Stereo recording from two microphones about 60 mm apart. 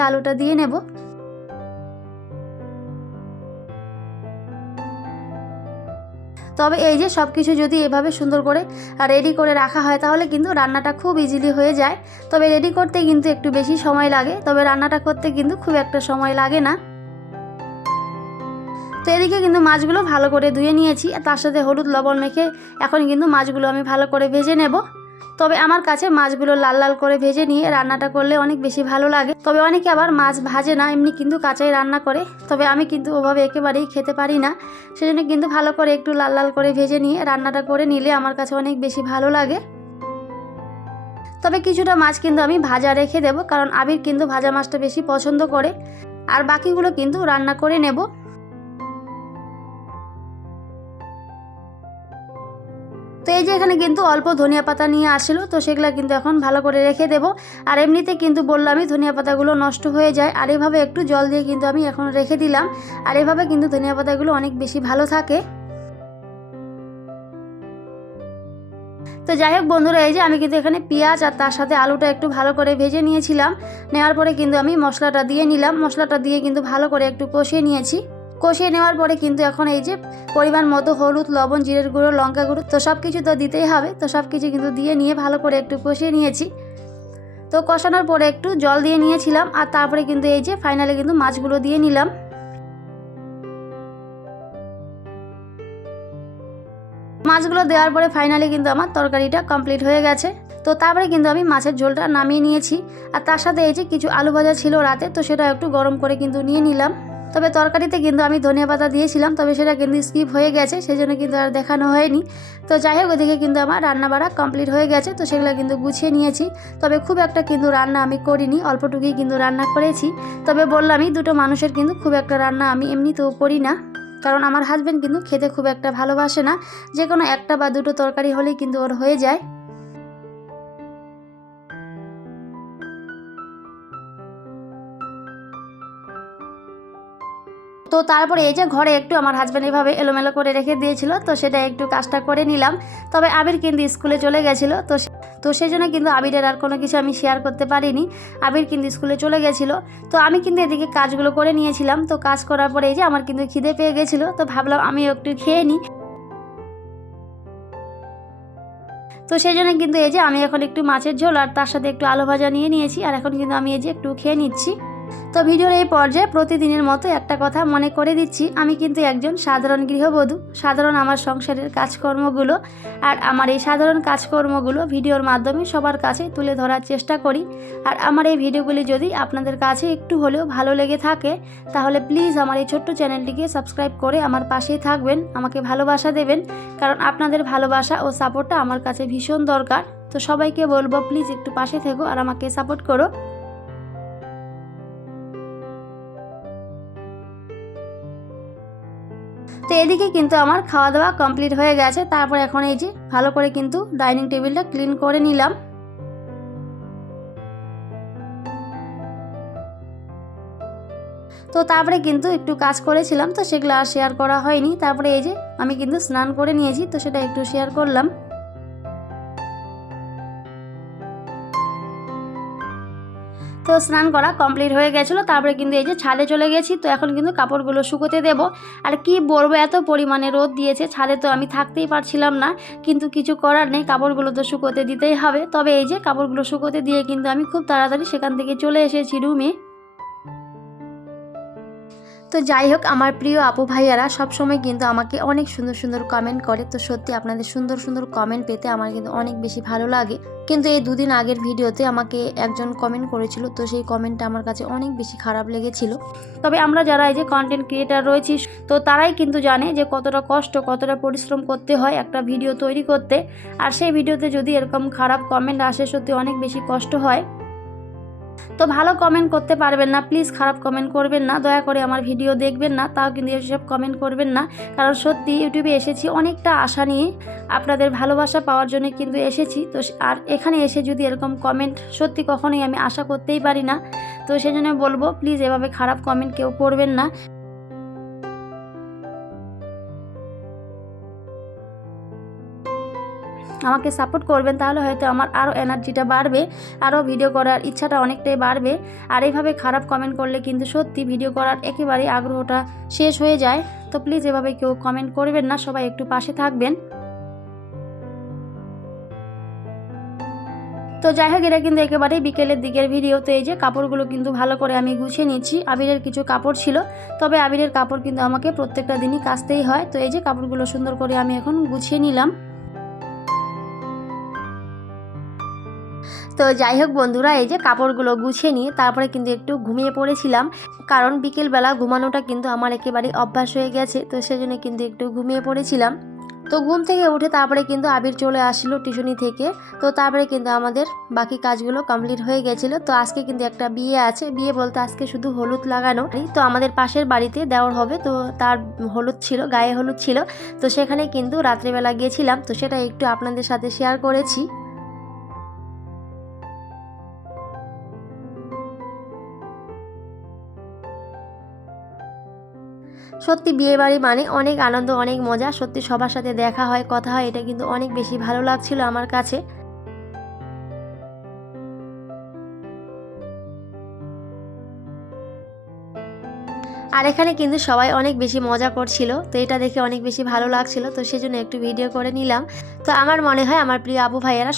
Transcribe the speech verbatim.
আলুটা দিয়ে নেব। তবে এই যে সব কিছু যদি এভাবে সুন্দর করে রেডি করে রাখা হয় তাহলে কিন্তু রান্নাটা খুব ইজিলি হয়ে যায়। তবে রেডি করতে কিন্তু একটু বেশি সময় লাগে, তবে রান্নাটা করতে কিন্তু খুব একটা সময় লাগে না। তো এদিকে কিন্তু মাছগুলো ভালো করে ধুয়ে নিয়েছি, আর তার সাথে হলুদ লবণ মেখে এখন কিন্তু মাছগুলো আমি ভালো করে ভেজে নেব। তবে আমার কাছে মাছগুলো লাল লাল করে ভেজে নিয়ে রান্নাটা করলে অনেক বেশি ভালো লাগে। তবে অনেকে আবার মাছ ভাজে না, এমনি কিন্তু কাঁচাই রান্না করে। তবে আমি কিন্তু ওভাবে একেবারেই খেতে পারি না, সেজন্য কিন্তু ভালো করে একটু লাল লাল করে ভেজে নিয়ে রান্নাটা করে নিলে আমার কাছে অনেক বেশি ভালো লাগে। তবে কিছুটা মাছ কিন্তু আমি ভাজা রেখে দেব, কারণ আবির কিন্তু ভাজা মাছটা বেশি পছন্দ করে, আর বাকিগুলো কিন্তু রান্না করে নেব। তো এই যে এখানে কিন্তু অল্প ধনিয়া পাতা নিয়ে আসলো, তো সেগুলো কিন্তু এখন ভালো করে রেখে দেব। আর এমনিতে কিন্তু বললামই ধনিয়া পাতাগুলো নষ্ট হয়ে যায়, আর এভাবে একটু জল দিয়ে কিন্তু আমি এখন রেখে দিলাম, আর এভাবে কিন্তু ধনিয়া পাতাগুলো অনেক বেশি ভালো থাকে। তো যাই হোক বন্ধুরা, এই যে আমি কিন্তু এখানে পেঁয়াজ আর তার সাথে আলুটা একটু ভালো করে ভেজে নিয়েছিলাম। নেওয়ার পরে কিন্তু আমি মশলাটা দিয়ে নিলাম, মশলাটা দিয়ে কিন্তু ভালো করে একটু কষিয়ে নিয়েছি। কষিয়ে নেওয়ার পরে কিন্তু এখন এই যে পরিমাণ মতো হলুদ লবণ জিরের গুঁড়ো লঙ্কা গুঁড়ো তো সব কিছু তো দিতেই হবে, তো সব কিছু কিন্তু দিয়ে নিয়ে ভালো করে একটু কষিয়ে নিয়েছি। তো কষানোর পরে একটু জল দিয়ে নিয়েছিলাম, আর তারপরে কিন্তু এই যে ফাইনালি কিন্তু মাছগুলো দিয়ে নিলাম। মাছগুলো দেওয়ার পরে ফাইনালি কিন্তু আমার তরকারিটা কমপ্লিট হয়ে গেছে। তো তারপরে কিন্তু আমি মাছের ঝোলটা নামিয়ে নিয়েছি, আর তার সাথে এই যে কিছু আলু ভাজা ছিল রাতে, তো সেটা একটু গরম করে কিন্তু নিয়ে নিলাম। তবে তরকারিতে কিন্তু আমি ধনিয়া পাতা দিয়েছিলাম, তবে সেটা কিন্তু স্কিপ হয়ে গেছে, সেই জন্য কিন্তু আর দেখানো হয়নি। তো যাই হোক, ওদিকে কিন্তু আমার রান্না বাড়া কমপ্লিট হয়ে গেছে, তো সেগুলো কিন্তু গুছিয়ে নিয়েছি। তবে খুব একটা কিন্তু রান্না আমি করিনি, অল্পটুকুই কিন্তু রান্না করেছি। তবে বললামই দুটো মানুষের কিন্তু খুব একটা রান্না আমি এমনিতেও করি না, কারণ আমার হাজব্যান্ড কিন্তু খেতে খুব একটা ভালোবাসে না, যে কোনো একটা বা দুটো তরকারি হলেই কিন্তু ওর হয়ে যায়। তো তারপরে এই যে ঘরে একটু আমার হাজব্যান্ড এভাবে এলোমেলো করে রেখে দিয়েছিল, তো সেটা একটু কাজটা করে নিলাম। তবে আবির কিন্তু স্কুলে চলে গেছিলো, তো তো সেই জন্য কিন্তু আবিরের আর কোনো কিছু আমি শেয়ার করতে পারিনি। আবির কিন্তু স্কুলে চলে গেছিলো, তো আমি কিন্তু এদিকে কাজগুলো করে নিয়েছিলাম। তো কাজ করার পরে এই যে আমার কিন্তু খিদে পেয়ে গেছিলো, তো ভাবলাম আমি একটু খেয়ে নিই। তো সেই জন্য কিন্তু এই যে আমি এখন একটু মাছের ঝোল আর তার সাথে একটু আলু ভাজা নিয়ে নিয়েছি, আর এখন কিন্তু আমি এই যে একটু খেয়ে নিচ্ছি। তো ভিডিওর এই পর্যায়ে প্রতিদিনের মতো একটা কথা মনে করে দিচ্ছি, আমি কিন্তু একজন সাধারণ গৃহবধূ, সাধারণ আমার সংসারের কাজকর্মগুলো, আর আমার এই সাধারণ কাজকর্মগুলো ভিডিওর মাধ্যমে সবার কাছে তুলে ধরার চেষ্টা করি। আর আমার এই ভিডিওগুলি যদি আপনাদের কাছে একটু হলেও ভালো লেগে থাকে, তাহলে প্লিজ আমার এই ছোট্ট চ্যানেলটিকে সাবস্ক্রাইব করে আমার পাশেই থাকবেন, আমাকে ভালোবাসা দেবেন, কারণ আপনাদের ভালোবাসা ও সাপোর্টটা আমার কাছে ভীষণ দরকার। তো সবাইকে বলবো প্লিজ একটু পাশে থেকো আর আমাকে সাপোর্ট করো। তো এদিকে কিন্তু আমার খাওয়া দাওয়া কমপ্লিট হয়ে গেছে। তারপর এখন এই যে ভালো করে কিন্তু ডাইনিং টেবিলটা ক্লিন করে নিলাম। তো তারপরে কিন্তু একটু কাজ করেছিলাম, তো সেগুলো আর শেয়ার করা হয়নি। তারপরে এই যে আমি কিন্তু স্নান করে নিয়েছি, তো সেটা একটু শেয়ার করলাম। তো স্নান করা কমপ্লিট হয়ে গেছিলো। তারপরে কিন্তু এই যে ছাদে চলে গেছি। তো এখন কিন্তু কাপড়গুলো শুকোতে দেব। আর কি বলবো, এত পরিমাণে রোদ দিয়েছে ছাদে, তো আমি থাকতেই পারছিলাম না, কিন্তু কিছু করার নেই, কাপড়গুলো তো শুকোতে দিতেই হবে। তবে এই যে কাপড়গুলো শুকোতে দিয়ে কিন্তু আমি খুব তাড়াতাড়ি সেখান থেকে চলে এসেছি রুমে। তো যাই হোক, আমার প্রিয় আপু ভাইয়ারা সবসময় কিন্তু আমাকে অনেক সুন্দর সুন্দর কমেন্ট করে। তো সত্যি আপনাদের সুন্দর সুন্দর কমেন্ট পেতে আমার কিন্তু অনেক বেশি ভালো লাগে। কিন্তু এই দুদিন আগের ভিডিওতে আমাকে একজন কমেন্ট করেছিল, তো সেই কমেন্টটা আমার কাছে অনেক বেশি খারাপ লেগেছিল। তবে আমরা যারা এই যে কন্টেন্ট ক্রিয়েটার রয়েছি, তো তারাই কিন্তু জানে যে কতটা কষ্ট, কতটা পরিশ্রম করতে হয় একটা ভিডিও তৈরি করতে। আর সেই ভিডিওতে যদি এরকম খারাপ কমেন্ট আসে, সত্যি অনেক বেশি কষ্ট হয়। তো ভালো কমেন্ট করতে পারবেন না, প্লিজ খারাপ কমেন্ট করবেন না, দয়া করে আমার ভিডিও দেখবেন না, তাও কিন্তু এসব কমেন্ট করবেন না। কারণ সত্যি ইউটিউবে এসেছি অনেকটা আশা নিয়ে, আপনাদের ভালোবাসা পাওয়ার জন্য কিন্তু এসেছি। তো আর এখানে এসে যদি এরকম কমেন্ট, সত্যি কখনোই আমি আশা করতেই পারি না। তো সেজন্য বলবো, প্লিজ এভাবে খারাপ কমেন্ট কেউ করবেন না। আমাকে সাপোর্ট করবেন, তাহলে হয়তো আমার আরও এনার্জিটা বাড়বে, আরও ভিডিও করার ইচ্ছাটা অনেকটাই বাড়বে। আর এইভাবে খারাপ কমেন্ট করলে কিন্তু সত্যি ভিডিও করার একেবারেই আগ্রহটা শেষ হয়ে যায়। তো প্লিজ এভাবে কেউ কমেন্ট করবেন না, সবাই একটু পাশে থাকবেন। তো যাই হোক, এটা কিন্তু একেবারেই বিকেলের দিকের ভিডিও। তো এই যে কাপড়গুলো কিন্তু ভালো করে আমি গুছিয়ে নিচ্ছি। আবিরের কিছু কাপড় ছিল, তবে আবিরের কাপড় কিন্তু আমাকে প্রত্যেকটা দিনই কাচতেই হয়। তো এই যে কাপড়গুলো সুন্দর করে আমি এখন গুছিয়ে নিলাম। তো যাই হোক বন্ধুরা, এই যে কাপড়গুলো গুছিয়ে নিয়ে তারপরে কিন্তু একটু ঘুমিয়ে পড়েছিলাম, কারণ বিকেলবেলা ঘুমানোটা কিন্তু আমার একেবারে অভ্যাস হয়ে গেছে। তো সেজন্য কিন্তু একটু ঘুমিয়ে পড়েছিলাম। তো ঘুম থেকে উঠে তারপরে কিন্তু আবির চলে আসলো টিউশনি থেকে। তো তারপরে কিন্তু আমাদের বাকি কাজগুলো কমপ্লিট হয়ে গেছিলো। তো আজকে কিন্তু একটা বিয়ে আছে, বিয়ে বলতে আজকে শুধু হলুদ লাগানো। তো আমাদের পাশের বাড়িতে দেওয়ার হবে, তো তার হলুদ ছিল, গায়ে হলুদ ছিল। তো সেখানে কিন্তু রাত্রিবেলা গিয়েছিলাম, তো সেটা একটু আপনাদের সাথে শেয়ার করেছি। সত্যি বিয়েবাড়ি মানে অনেক আনন্দ, অনেক মজা। সত্যি সবার সাথে দেখা হয়, কথা হয়, এটা কিন্তু অনেক বেশি ভালো লাগছিল আমার কাছে। আর এখানে কিন্তু সবাই অনেক বেশি মজা করছিল, তো এটা দেখে অনেক বেশি ভালো লাগছিল। তো সেজন্য একটু ভিডিও করে নিলাম। তো আমার মনে হয় আমার প্রিয় আপু ভাইয়ারা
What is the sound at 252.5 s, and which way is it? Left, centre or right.
Speech, left.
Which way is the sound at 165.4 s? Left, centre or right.
Left.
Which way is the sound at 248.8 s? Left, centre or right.
Left.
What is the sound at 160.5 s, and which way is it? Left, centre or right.
A woman's voice, left.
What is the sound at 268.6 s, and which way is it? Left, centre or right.
A woman's voice, left.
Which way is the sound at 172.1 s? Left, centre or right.
Left.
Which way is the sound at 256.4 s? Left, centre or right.
Left.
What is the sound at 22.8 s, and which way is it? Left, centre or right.
A woman's voice, left.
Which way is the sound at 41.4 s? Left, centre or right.
Left.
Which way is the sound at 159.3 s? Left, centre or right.
Left.